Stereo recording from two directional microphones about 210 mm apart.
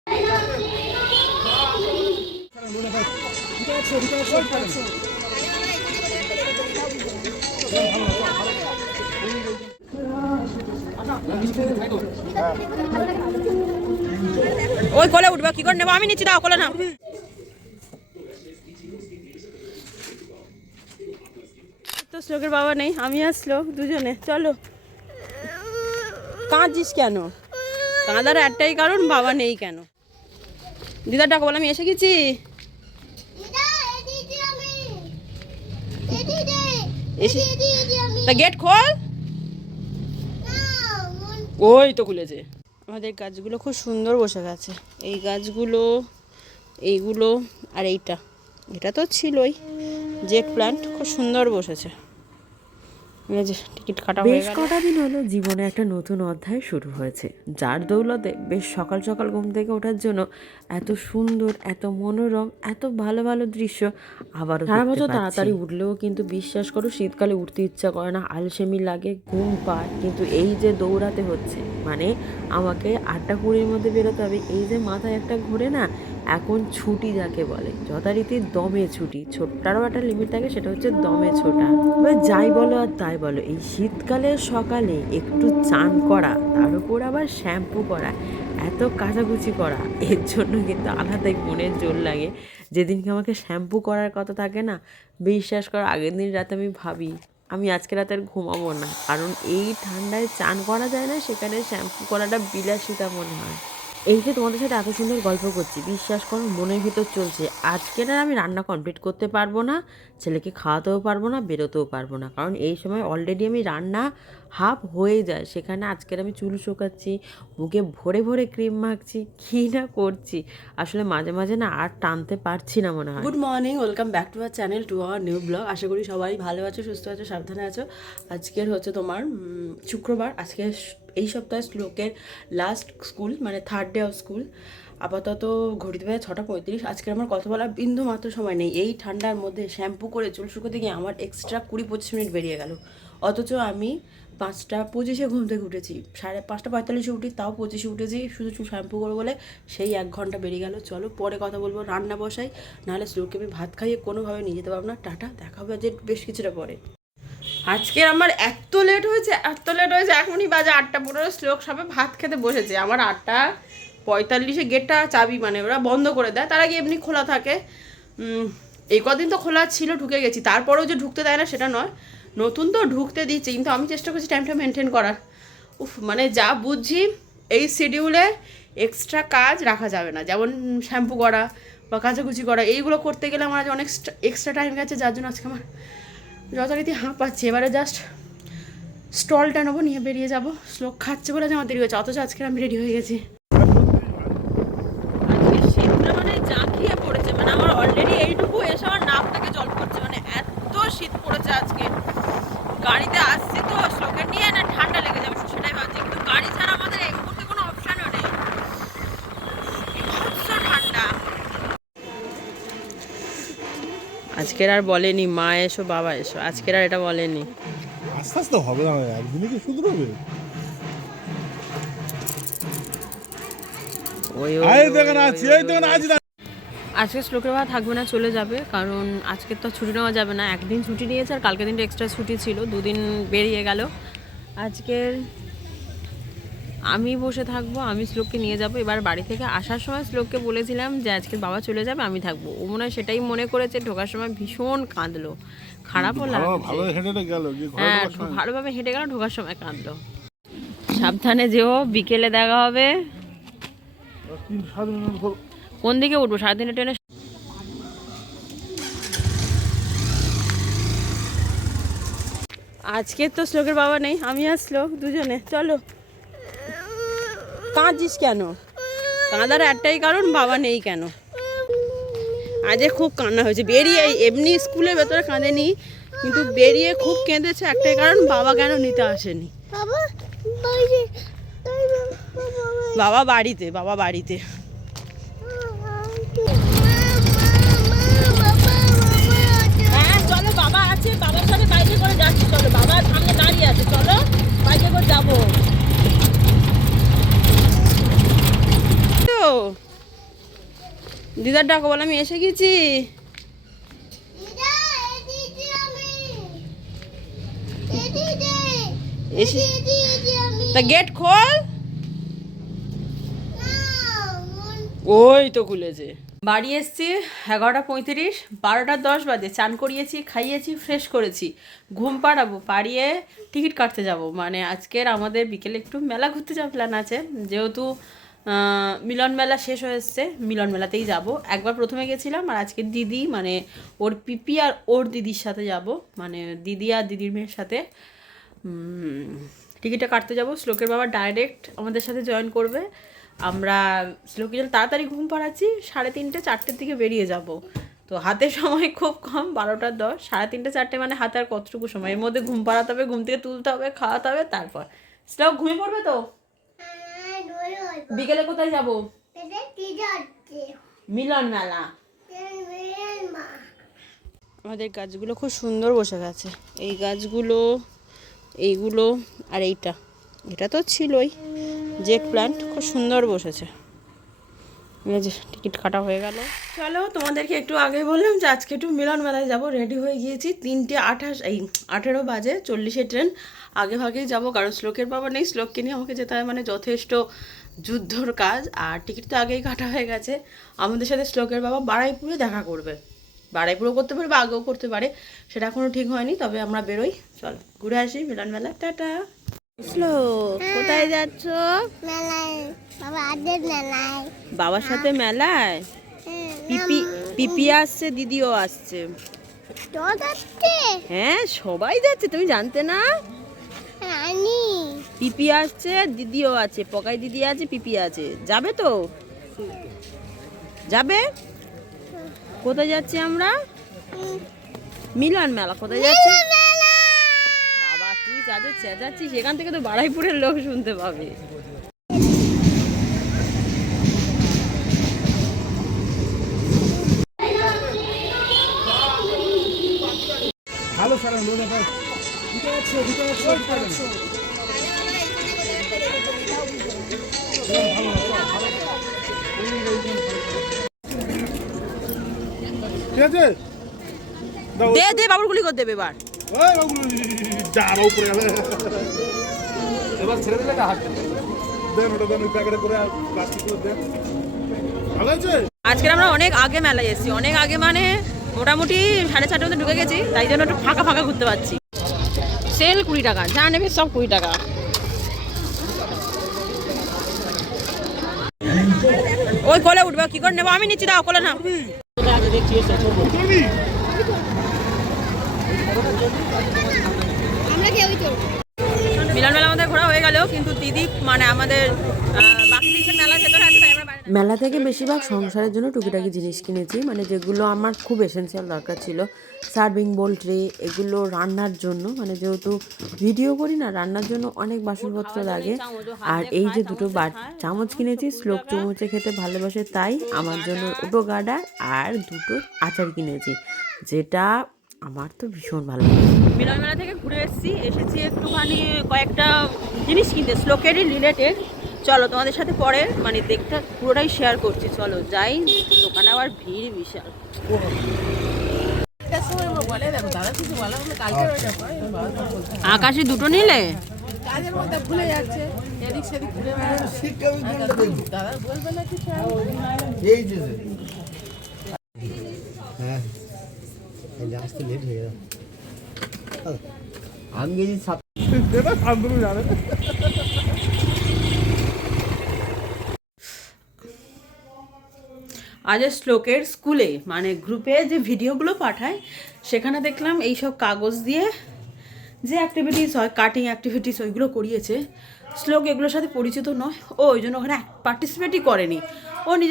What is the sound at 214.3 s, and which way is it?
Speech, 5° left (ahead or behind).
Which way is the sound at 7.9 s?
30° left (ahead or behind).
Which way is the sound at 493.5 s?
5° left (ahead or behind).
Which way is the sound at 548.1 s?
20° right (ahead or behind).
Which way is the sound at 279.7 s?
20° left (ahead or behind).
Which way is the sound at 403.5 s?
15° left (ahead or behind).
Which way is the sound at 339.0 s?
Centre (ahead or behind).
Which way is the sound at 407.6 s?
5° right (ahead or behind).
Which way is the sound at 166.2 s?
Centre (ahead or behind).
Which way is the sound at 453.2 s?
55° left (ahead or behind).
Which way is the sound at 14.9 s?
10° left (ahead or behind).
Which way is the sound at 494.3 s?
20° right (ahead or behind).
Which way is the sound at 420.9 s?
10° right (ahead or behind).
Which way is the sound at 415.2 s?
10° right (ahead or behind).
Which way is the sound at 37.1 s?
10° left (ahead or behind).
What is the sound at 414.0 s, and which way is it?
Babbling, 20° left (ahead or behind).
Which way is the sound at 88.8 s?
5° right (ahead or behind).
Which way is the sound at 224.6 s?
30° right (ahead or behind).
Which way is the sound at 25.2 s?
5° left (ahead or behind).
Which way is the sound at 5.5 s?
50° left (ahead or behind).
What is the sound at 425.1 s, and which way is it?
Speech, 10° right (ahead or behind).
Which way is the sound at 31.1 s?
15° left (ahead or behind).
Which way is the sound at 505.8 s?
5° right (ahead or behind).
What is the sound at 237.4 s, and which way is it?
Speech, 5° left (ahead or behind).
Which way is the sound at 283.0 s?
5° right (ahead or behind).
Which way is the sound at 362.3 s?
10° left (ahead or behind).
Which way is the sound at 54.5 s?
Centre (ahead or behind).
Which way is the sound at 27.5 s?
25° left (ahead or behind).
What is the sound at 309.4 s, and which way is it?
Speech, 10° left (ahead or behind).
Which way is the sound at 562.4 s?
5° left (ahead or behind).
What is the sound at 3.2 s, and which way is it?
Speech, centre (ahead or behind).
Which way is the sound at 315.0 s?
5° left (ahead or behind).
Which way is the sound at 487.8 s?
40° left (ahead or behind).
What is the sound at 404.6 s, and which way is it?
Speech, 10° right (ahead or behind).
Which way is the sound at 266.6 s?
5° left (ahead or behind).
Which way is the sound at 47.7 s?
10° left (ahead or behind).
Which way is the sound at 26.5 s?
15° right (ahead or behind).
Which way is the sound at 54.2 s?
10° right (ahead or behind).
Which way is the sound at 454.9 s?
20° left (ahead or behind).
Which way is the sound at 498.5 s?
15° right (ahead or behind).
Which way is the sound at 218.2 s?
35° right (ahead or behind).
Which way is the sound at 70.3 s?
5° right (ahead or behind).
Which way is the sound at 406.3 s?
10° left (ahead or behind).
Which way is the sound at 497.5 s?
15° right (ahead or behind).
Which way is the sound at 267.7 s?
15° right (ahead or behind).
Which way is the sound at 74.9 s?
5° right (ahead or behind).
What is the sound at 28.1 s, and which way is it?
Speech, 5° right (ahead or behind).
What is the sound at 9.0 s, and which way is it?
Music, 5° left (ahead or behind).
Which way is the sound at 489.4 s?
Centre (ahead or behind).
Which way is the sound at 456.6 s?
50° left (ahead or behind).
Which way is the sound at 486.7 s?
55° left (ahead or behind).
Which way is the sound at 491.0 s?
Centre (ahead or behind).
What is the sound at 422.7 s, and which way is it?
Speech, 10° right (ahead or behind).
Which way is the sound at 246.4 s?
30° right (ahead or behind).